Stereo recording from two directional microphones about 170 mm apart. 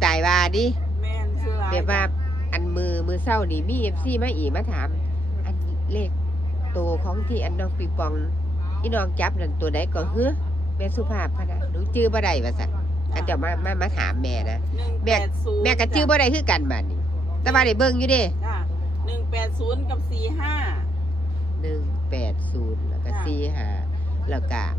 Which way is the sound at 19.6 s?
25° left (ahead or behind).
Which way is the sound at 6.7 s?
10° left (ahead or behind).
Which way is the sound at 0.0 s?
5° left (ahead or behind).